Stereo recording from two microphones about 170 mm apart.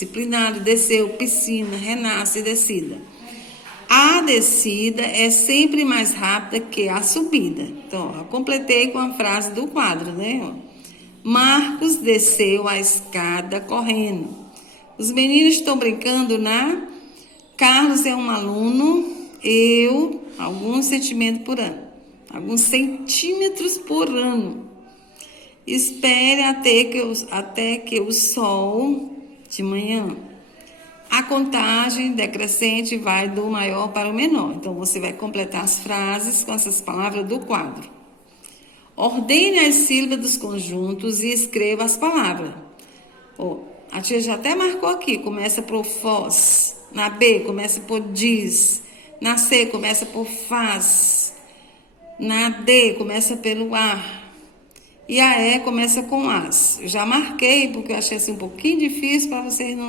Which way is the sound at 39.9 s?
60° left (ahead or behind).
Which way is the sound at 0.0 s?
55° left (ahead or behind).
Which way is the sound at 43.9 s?
60° left (ahead or behind).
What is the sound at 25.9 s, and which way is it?
A woman's voice, 65° left (ahead or behind).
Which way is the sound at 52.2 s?
60° left (ahead or behind).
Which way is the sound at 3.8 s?
60° left (ahead or behind).